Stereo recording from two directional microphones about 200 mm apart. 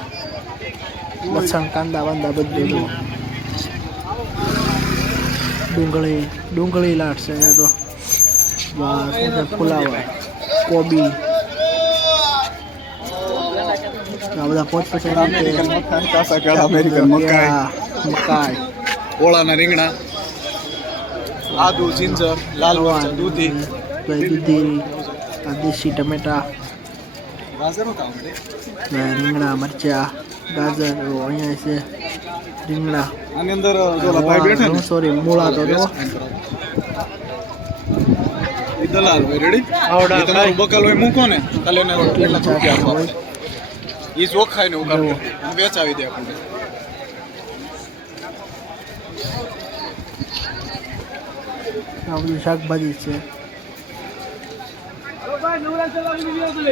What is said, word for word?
લસણ કાંદા વાંદા બધું ડુંગળી ડુંગળી લાટશે તો ફુલાવર કોબી આ બધા પોત પચાસ અમેરિકન મકાઈ મકાઈ ઓળાના રીંગણા આદુ જીંજર લાલ મરચાં દૂધી દૂધી દેશી ટમેટા રીંગણા મરચા ગાજર અહીંયા છે રીંગણા આની અંદર સોરી મૂળા તો દલાલ રેડી આવડા તમારું બકલ હોય મૂકો ને કાલે ને એટલા રૂપિયા હોય ઈ ચોખાઈ ને ઉગાડો હું વેચાવી દે આપણને આ બધું શાકભાજી છે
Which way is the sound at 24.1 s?
5° right (ahead or behind).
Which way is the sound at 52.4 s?
10° right (ahead or behind).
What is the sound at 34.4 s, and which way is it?
Speech, 60° left (ahead or behind).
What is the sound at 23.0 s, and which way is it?
A man's voice, 45° left (ahead or behind).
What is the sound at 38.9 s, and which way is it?
A man's voice, 60° left (ahead or behind).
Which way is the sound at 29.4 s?
5° right (ahead or behind).